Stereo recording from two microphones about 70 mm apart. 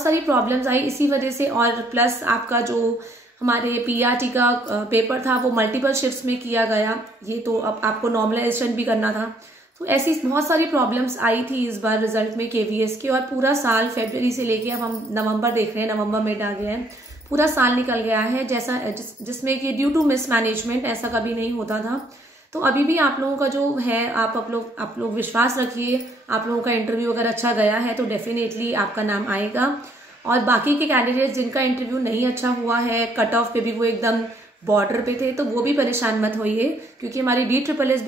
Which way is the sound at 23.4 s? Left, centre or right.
Right.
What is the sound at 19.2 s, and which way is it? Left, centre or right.
A woman's voice, right.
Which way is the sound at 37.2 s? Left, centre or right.
Right.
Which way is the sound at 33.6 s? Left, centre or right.
Right.